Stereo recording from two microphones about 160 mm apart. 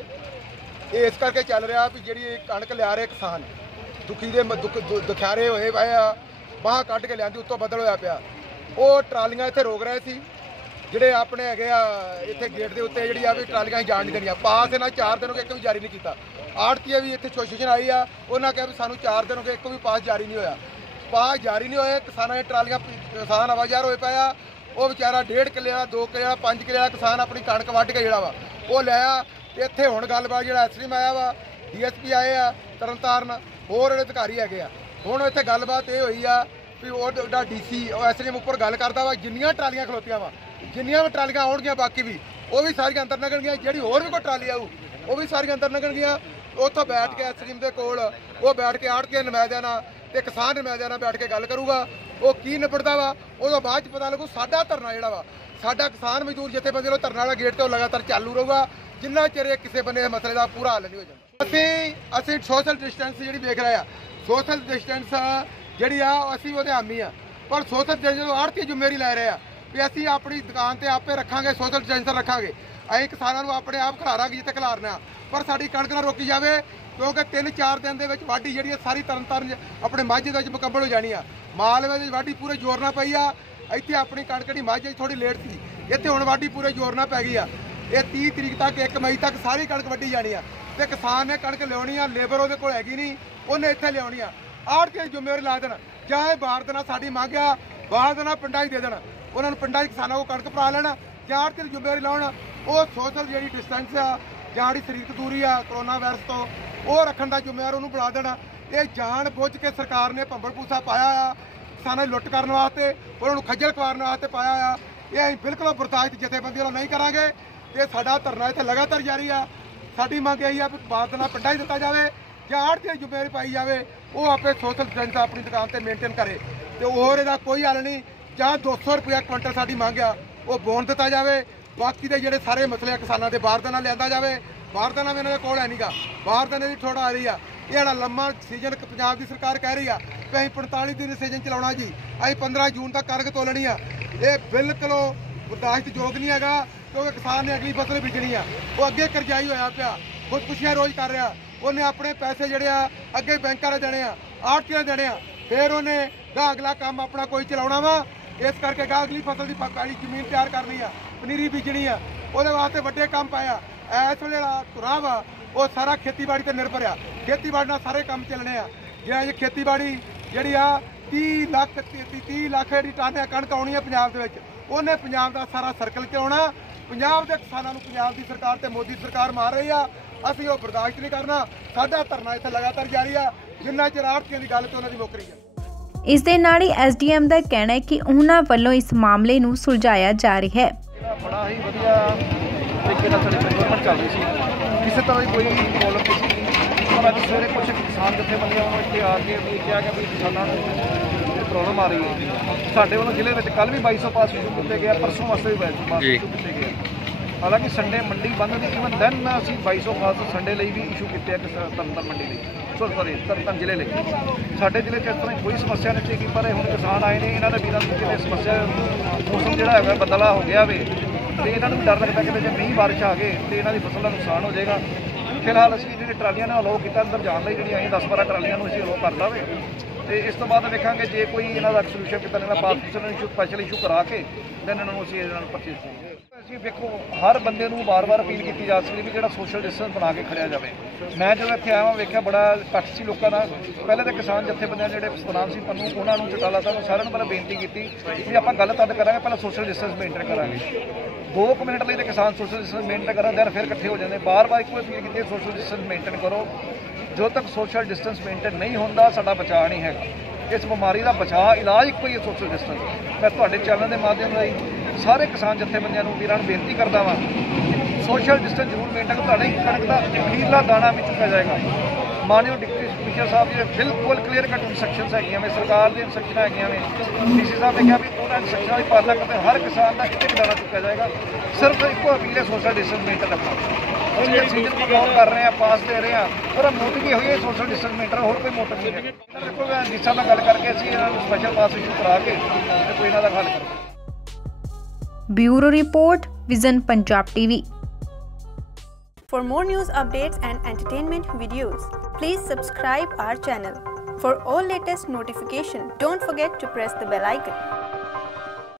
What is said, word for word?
ਇਹ ਇਸ ਕਰਕੇ ਚੱਲ ਰਿਹਾ ਵੀ ਜਿਹੜੀ ਕਣਕ ਲਿਆ ਰਹੇ ਕਿਸਾਨ ਦੁਖੀ ਦੇ ਦੁੱਖ ਦੁਖਿਆਰੇ ਹੋਏ ਪਏ ਆ, ਬਾਹਾਂ ਕੱਢ ਕੇ ਲਿਆਂਦੀ, ਉੱਤੋਂ ਬੱਦਲ ਹੋਇਆ ਪਿਆ। ਉਹ ਟਰਾਲੀਆਂ ਇੱਥੇ ਰੋਕ ਰਹੇ ਸੀ ਜਿਹੜੇ ਆਪਣੇ ਹੈਗੇ ਆ ਇੱਥੇ ਗੇਟ ਦੇ ਉੱਤੇ, ਜਿਹੜੀ ਆ ਵੀ ਟਰਾਲੀਆਂ ਹੀ ਜਾਣ ਨਹੀਂ ਦੇਣੀਆਂ। ਪਾਸ ਇਹਨਾਂ ਚਾਰ ਦਿਨ ਹੋ ਗਏ, ਇੱਕ ਵੀ ਜਾਰੀ ਨਹੀਂ ਕੀਤਾ। ਆੜਤੀਏ ਵੀ ਇੱਥੇ ਐਸੋਸੀਏਸ਼ਨ ਆਈ ਆ, ਉਹਨਾਂ ਕਿਹਾ ਵੀ ਸਾਨੂੰ ਚਾਰ ਦਿਨ ਹੋ ਗਏ, ਇੱਕ ਵੀ ਪਾਸ ਜਾਰੀ ਨਹੀਂ ਹੋਇਆ। ਪਾਸ ਜਾਰੀ ਨਹੀਂ ਹੋਏ, ਕਿਸਾਨਾਂ ਦੀਆਂ ਟਰਾਲੀਆਂ, ਕਿਸਾਨ ਆਵਾਜ਼ਾਰ ਹੋਏ ਪਏ ਆ। ਉਹ ਵਿਚਾਰਾ ਡੇਢ ਕਿੱਲੇ ਵਾਲਾ, ਦੋ ਕਿੱਲੇ ਵਾਲਾ, ਪੰਜ ਕਿੱਲੇ ਵਾਲਾ ਕਿਸਾਨ ਆਪਣੀ ਕਣਕ ਵੱਢ ਕੇ ਜਿਹੜਾ ਵਾ ਉਹ ਲਿਆ। ਇੱਥੇ ਹੁਣ ਗੱਲਬਾਤ ਜਿਹੜਾ ਐਸਡੀਐਮ ਆਇਆ ਵਾ, ਡੀ ਐਸ ਪੀ ਆਏ ਆ ਤਰਨਤਾਰਨ, ਹੋਰ ਅਧਿਕਾਰੀ ਹੈਗੇ ਆ। ਹੁਣ ਇੱਥੇ ਗੱਲਬਾਤ ਇਹ ਹੋਈ ਆ ਵੀ ਉਹਦਾ ਡੀ ਸੀ ਉਹ ਐਸਡੀਐਮ ਉੱਪਰ ਗੱਲ ਕਰਦਾ ਵਾ, ਜਿੰਨੀਆਂ ਟਰਾਲੀਆਂ ਖਲੋਤੀਆਂ ਵਾ, ਜਿੰਨੀਆਂ ਵੀ ਟਰਾਲੀਆਂ ਆਉਣਗੀਆਂ ਬਾਕੀ ਵੀ ਉਹ ਵੀ ਸਾਰੀਆਂ ਅੰਦਰ ਲੰਘਣਗੀਆਂ। ਜਿਹੜੀ ਹੋਰ ਵੀ ਕੋਈ ਟਰਾਲੀ ਆਊ ਉਹ ਵੀ ਸਾਰੀਆਂ ਅੰਦਰ ਲੰਘਣਗੀਆਂ। ਉੱਥੋਂ ਬੈਠ ਕੇ ਐਸਡੀਐਮ ਦੇ ਕੋਲ ਉਹ ਬੈਠ ਕੇ ਆੜ੍ਹਤੀਏ ਨੁਮਾਇੰਦਿਆਂ ਨਾਲ ਤੇ ਕਿਸਾਨ ਨੁਮਾਇੰਦਿਆਂ ਨਾਲ ਬੈਠ ਕੇ ਗੱਲ ਕਰੂਗਾ। ਉਹ ਕੀ ਨਿਬੜਦਾ ਵਾ ਉਹਦੋਂ ਬਾਅਦ 'ਚ ਪਤਾ ਲੱਗੂ। ਸਾਡਾ ਧਰਨਾ ਜਿਹੜਾ ਵਾ, ਸਾਡਾ ਕਿਸਾਨ ਮਜ਼ਦੂਰ ਜਥੇਬੰਦੀ ਵੱਲੋਂ ਧਰਨਾ ਵਾਲਾ ਗੇਟ ਤੇ ਉਹ ਲਗਾਤਾਰ ਚਾਲੂ ਰਹੂਗਾ ਜਿੰਨਾ ਚਿਰ ਕਿਸੇ ਬੰਦੇ ਇਸ ਮਸਲੇ ਦਾ ਪੂਰਾ ਹੱਲ ਨਹੀਂ ਹੋ ਜਾਂਦਾ। ਅਸੀਂ ਅਸੀਂ ਸੋਸ਼ਲ ਡਿਸਟੈਂਸ ਜਿਹੜੀ ਵੇਖ ਰਹੇ ਆ, ਸੋਸ਼ਲ ਡਿਸਟੈਂਸ ਜਿਹੜੀ ਆ ਅਸੀਂ ਉਹਦੇ ਹਾਮੀ ਆ, ਪਰ ਸੋਸ਼ਲ ਡਿਸਟੈਂਸ ਆੜ੍ਹਤੀਏ ਜ਼ਿੰਮੇਵਾਰੀ ਲੈ ਰਹੇ ਆ ਵੀ ਅਸੀਂ ਆਪਣੀ ਦੁਕਾਨ ਤੇ ਆਪੇ ਰੱਖਾਂਗੇ, ਸੋਸ਼ਲ ਡਿਸਟੈਂਸ ਰੱਖਾਂਗੇ। ਅਸੀਂ ਕਿਸਾਨਾਂ ਨੂੰ ਆਪਣੇ ਆਪ ਖਿਲਾਰਾਂਗੇ ਜਿੱਥੇ ਖਿਲਾਰਨਾ, ਪਰ ਸਾਡੀ ਕਣਕ ਨਾ ਰੋਕੀ ਜਾਵੇ ਕਿਉਂਕਿ ਤਿੰਨ ਚਾਰ ਦਿਨ ਦੇ ਵਿੱਚ ਵਾਢੀ ਜਿਹੜੀ ਸਾਰੀ ਤਰਨਤਾਰਨ ਆਪਣੇ ਮਾਝੇ ਦੇ ਵਿੱਚ ਮੁਕੰਮਲ ਹੋ ਜਾਣੀ ਆ। ਮਾਲਵੇ ਦੀ ਵਾਢੀ ਪੂਰੇ ਜ਼ੋਰ ਨਾਲ ਪਈ ਆ। ਇੱਥੇ ਆਪਣੀ ਕਣਕ ਦੀ ਮਾਝੇ ਥੋੜੀ ਲੇਟ ਸੀ, ਇੱਥੇ ਹੁਣ ਵਾਢੀ ਪੂਰੇ ਜ਼ੋਰ ਨਾਲ ਪੈ ਗਈ ਆ। ਇਹ ਤੀਹ ਤਰੀਕ ਤੱਕ, ਇੱਕ ਮਈ ਤੱਕ ਸਾਰੀ ਕਣਕ ਵੱਢੀ ਜਾਣੀ ਆ ਤੇ ਕਿਸਾਨ ਨੇ ਕਣਕ ਲਿਆਉਣੀ ਆ। ਲੇਬਰ ਉਹਦੇ ਕੋਲ ਹੈਗੀ ਨਹੀਂ, ਉਹਨੇ ਇੱਥੇ ਲਿਆਉਣੀ ਆ। ਆੜ੍ਹਤੀਏ ਜ਼ਿੰਮੇਵਾਰੀ ਲਾ ਦੇਣ, ਚਾਹੇ ਬਾਹਰ ਦੇਣਾ ਸਾਡੀ ਮੰਗ ਆ, ਬਾਹਰ ਦੇਣਾ ਪਿੰਡਾਂ 'ਚ ਦੇ ਦੇਣ, ਉਹਨਾਂ ਨੂੰ ਪਿੰਡਾਂ 'ਚ ਕਿਸਾਨਾਂ ਕੋਲ ਕਣਕ ਭਰਾ ਲੈਣਾ, ਜਾਂ ਆੜ੍ਹਤੀਏ ਦੀ ਜ਼ਿੰਮੇਵਾਰੀ ਲਾਉਣ। ਉਹ ਸੋਸ਼ਲ ਜਿਹੜੀ ਡਿਸਟੈਂਸ ਆ ਜਾਂ ਜਿਹੜੀ ਸਰੀਰਕ ਦੂਰੀ ਆ ਕਰੋਨਾ ਵਾਇਰਸ ਤੋਂ, ਉਹ ਰੱਖਣ ਦਾ ਜ਼ਿੰਮੇਵਾਰ ਉਹਨੂੰ ਬਣਾ ਦੇਣਾ। ਇਹ ਜਾਣ ਬੁੱਝ ਕੇ ਸਰਕਾਰ ਨੇ ਭੰਬਲ ਭੂਸਾ ਪਾਇਆ ਆ ਕਿਸਾਨਾਂ ਦੀ ਲੁੱਟ ਕਰਨ ਵਾਸਤੇ, ਉਹਨਾਂ ਨੂੰ ਖੱਜਲ ਖਵਾਰਨ ਵਾਸਤੇ ਪਾਇਆ ਆ। ਇਹ ਅਸੀਂ ਬਿਲਕੁਲ ਬਰਦਾਸ਼ਤ ਜਥੇਬੰਦੀ ਵੱਲੋਂ ਨਹੀਂ ਕਰਾਂਗੇ ਤੇ ਸਾਡਾ ਧਰਨਾ ਇੱਥੇ ਲਗਾਤਾਰ ਜਾਰੀ ਆ। ਸਾਡੀ ਮੰਗ ਇਹੀ ਆ ਵੀ ਬਾਦਲਾਂ ਪਿੰਡਾਂ 'ਚ ਦਿੱਤਾ ਜਾਵੇ ਜਾਂ ਆੜ੍ਹਤੀਏ ਦੀ ਜ਼ਿੰਮੇਵਾਰੀ ਪਾਈ ਜਾਵੇ, ਉਹ ਆਪੇ ਸੋਸ਼ਲ ਡਿਸਟੈਂਸ ਆਪਣੀ ਦੁਕਾਨ ਤੇ ਮੇਨਟੇਨ ਕਰੇ ਤੇ ਹੋਰ ਇਹਦਾ ਕੋਈ ਹੱਲ ਨਹੀਂ। ਜਾਂ ਦੋ ਸੌ ਰੁਪਇਆ ਕੁਇੰਟਲ ਸਾਡੀ ਮੰਗ ਆ ਉਹ ਬੋਨ ਦਿੱਤਾ ਜਾਵੇ। ਬਾਕੀ ਦੇ ਜਿਹੜੇ ਸਾਰੇ ਮਸਲੇ ਕਿਸਾਨਾਂ ਦੇ ਬਾਰਦਾਨਾ ਲਿਆਂਦਾ ਜਾਵੇ। ਬਾਰਦਾਨਾ ਵੀ ਇਹਨਾਂ ਦੇ ਕੋਲ ਹੈ ਨਹੀਂਗਾ, ਬਾਰਦਾਨੇ ਦੀ ਥੋੜਾ ਆ ਰਹੀ ਆ। ਇਹ ਜਿਹੜਾ ਲੰਮਾ ਸੀਜ਼ਨ ਪੰਜਾਬ ਦੀ ਸਰਕਾਰ ਕਹਿ ਰਹੀ ਆ ਕਿ ਅਸੀਂ ਪੰਤਾਲੀ ਦਿਨ ਸੀਜ਼ਨ ਚਲਾਉਣਾ ਜੀ, ਅਸੀਂ ਪੰਦਰਾਂ ਜੂਨ ਤੱਕ ਕਣਕ ਤੋਲਣੀ ਆ। ਇਹ ਬਿਲਕੁਲ ਬਰਦਾਸ਼ਤਯੋਗ ਨਹੀਂ ਹੈਗਾ ਕਿਉਂਕਿ ਕਿਸਾਨ ਨੇ ਅਗਲੀ ਫਸਲ ਬੀਜਣੀ ਆ। ਉਹ ਅੱਗੇ ਕਰਜ਼ਾਈ ਹੋਇਆ ਪਿਆ, ਖੁਦਕੁਸ਼ੀਆਂ ਰੋਜ਼ ਕਰ ਰਿਹਾ। ਉਹਨੇ ਆਪਣੇ ਪੈਸੇ ਜਿਹੜੇ ਆ ਅੱਗੇ ਬੈਂਕਾਂ ਦੇ ਦੇਣੇ ਆ, ਆੜ੍ਹਤੀਆਂ ਦੇ ਦੇਣੇ ਆ, ਫਿਰ ਉਹਨੇ ਗਾਹ ਅਗਲਾ ਕੰਮ ਆਪਣਾ ਕੋਈ ਚਲਾਉਣਾ ਵਾ। ਇਸ ਕਰਕੇ ਗਾਹ ਅਗਲੀ ਫਸਲ ਦੀ ਪਕਾਈ ਜ਼ਮੀਨ ਤਿਆਰ ਕਰਨੀ ਆ, ਪਨੀਰੀ ਬੀਜਣੀ ਆ, ਉਹਦੇ ਵਾਸਤੇ ਵੱਡੇ ਕੰਮ ਪਾਇਆ। ਇਸ ਵੇਲੇ ਧੁਰਾ ਵਾ ਉਹ ਸਾਰਾ ਖੇਤੀਬਾੜੀ ਤੇ ਨਿਰਭਰ ਆ। ਖੇਤੀਬਾੜੀ ਨਾਲ ਸਾਰੇ ਕੰਮ ਚੱਲਣੇ ਆ। ਜੇ ਖੇਤੀਬਾੜੀ ਜਿਹੜੀ ਆ ਤੀਹ ਲੱਖ तीह लाख दी टन कणक आउणी है पंजाब दे विच, उहने पंजाब दा सारा सर्कल च आउणा। पंजाब दे किसानां नूं पंजाब दी सरकार ते मोदी सरकार मार रही आ, असीं ओह बर्दाश्त नहीं करना। साडा धरना इत्थे लगातार जारी आ जिन्ना चिर आड़तियां दी गल ते उहनां दी मुक्क रही है। इस दे नाल ही एस डी एम दा कहना है कि उहनां वल्लों इस मामले नूं सुलझाया जा रहा है। बड़ा ही वधिया तरीके नाल साडी डेवलपमेंट चल रही सी, किसी तरह की कोई प्रॉब्लम नहीं सी। पर अज सवेरे कुछ किसान जथेबंदियां इत्थे आ के भी कहा कि भी किसानां नूं प्रॉब्लम आ रही है। साडे वालों जिले में कल भी बाईस सौ पास शुरू किए गए, परसों वास्ते भी बाईस सौ पास इशू किए गए। हालांकि संडे मंडी बंद थी, इवन दैन असीं बाईस सौ पास संडे लिए भी इशू किए तरनतारन मंडी लिए, सॉरी सॉरी तरनतारन जिले लिए। साडे जिले इस तरह कोई समस्या नहीं थी, पर हुण किसान आए ने, इन्हां दे वीरां दी किते समस्या मौसम जिहड़ा हैगा बदला हो गया वे ते इन्हां नूं डर लगदा कि जे मींह बारिश आ गए तो इन्हां दी फसल दा नुकसान हो जाएगा। फिलहाल असीं जिहड़ी ट्रालियां ने अलाउ किया अंदर जाण लई, जिहड़ियां असीं दस बारह ट्रालियां नूं असीं अलाउ करता वे ते इस तो बाद वेखांगे जे कोई इन्हां दा सोल्यूशन किता इन्हां पास इशू स्पैशल इशू करा के दैन इन्हां नूं असीं इन्हां नूं परचेज करांगे। असीं वेखो हर बंदे नूं बार बार अपील की जा सकदी भी जिहड़ा सोशल डिस्टेंस बना के खड़िया जाए। मैं जो इत्थे आया वेख्या बड़ा इकट्ठ सी लोकां दा। पहले तो किसान जथेबंदियां जिहड़े सतनाम सिंह पन्नू उन्हां नूं चटाला साहब सारिਆਂ ਨੂੰ ਪਹਿਲਾਂ बेनती की भी आपां गल तद करांगे, पहले सोशल डिस्टेंस मेनटेन करांगे। दो कुछ मिनट लिए तो किसान सोशल डिस्टेंस मेनटेन करा दैन फिर इकट्ठे हो जाते। बार बार एको अपील की सोशल डिस्टेंस मेनटेन करो। जो तक सोशल डिस्टेंस मेनटेन नहीं होता साडा बचाव नहीं है। इस बीमारी का बचाव इलाज एक ही है सोशल डिस्टेंस। मैं तुहाडे चैनल के माध्यम राही सारे किसान जथेबंदियां नूं वीरां नूं बेनती करदा वां सोशल डिस्टेंस जरूर मेनटेन। तुहाडे कणक दा अखीरला दाना भी चुक्या जाएगा। मानयोग डिप्टी स्पीकर साहब जी बिल्कुल क्लीयर कट इंस्ट्रक्शनस है में सरकार की इंस्ट्रक्शन है में डी सी साहब ने कहा भी उन्होंने इंस्ट्रक्शन की पालना करते हर किसान का एक एक दाना चुका जाएगा। सिर्फ एको अपील है सोशल डिस्टेंस मेनटेन रखना। सीजन को काम कर रहे हैं, पास दे रहे हैं और मोदी की हुई है सोशल डिस्टेंस मेनटेन होर कोई मोटर नहीं है। देखो डी सी नाल गल करके असीं इन्हां नूं स्पैशल पास इशू करा के कोई इन्हां दा हल करो। Bureau report, vision Punjab TV. For more news updates and entertainment videos, please subscribe our channel. For all latest notification, don't forget to press the bell icon.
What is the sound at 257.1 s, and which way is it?
Speech, 10° right (ahead or behind).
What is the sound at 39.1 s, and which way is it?
Speech, 30° right (ahead or behind).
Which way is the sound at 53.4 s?
30° right (ahead or behind).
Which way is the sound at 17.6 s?
10° right (ahead or behind).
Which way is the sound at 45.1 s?
35° right (ahead or behind).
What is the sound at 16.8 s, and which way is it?
Speech, 35° right (ahead or behind).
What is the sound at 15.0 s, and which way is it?
Speech, 10° right (ahead or behind).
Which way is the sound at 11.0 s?
35° right (ahead or behind).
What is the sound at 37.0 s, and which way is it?
Speech, 5° right (ahead or behind).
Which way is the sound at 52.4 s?
10° right (ahead or behind).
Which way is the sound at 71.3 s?
5° right (ahead or behind).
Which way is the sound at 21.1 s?
10° right (ahead or behind).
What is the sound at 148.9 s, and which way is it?
Speech, 15° right (ahead or behind).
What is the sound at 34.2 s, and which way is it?
Speech, 30° right (ahead or behind).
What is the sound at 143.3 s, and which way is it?
Speech, 55° right (ahead or behind).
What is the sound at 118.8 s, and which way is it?
A man's voice, 20° right (ahead or behind).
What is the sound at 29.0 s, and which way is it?
Speech, 30° right (ahead or behind).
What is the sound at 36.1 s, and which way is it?
Speech, 35° right (ahead or behind).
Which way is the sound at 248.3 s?
10° right (ahead or behind).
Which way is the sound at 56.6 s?
10° right (ahead or behind).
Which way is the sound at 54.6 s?
10° right (ahead or behind).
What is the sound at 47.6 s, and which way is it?
Speech, 35° right (ahead or behind).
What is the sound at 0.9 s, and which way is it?
Speech, 10° right (ahead or behind).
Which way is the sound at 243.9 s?
10° right (ahead or behind).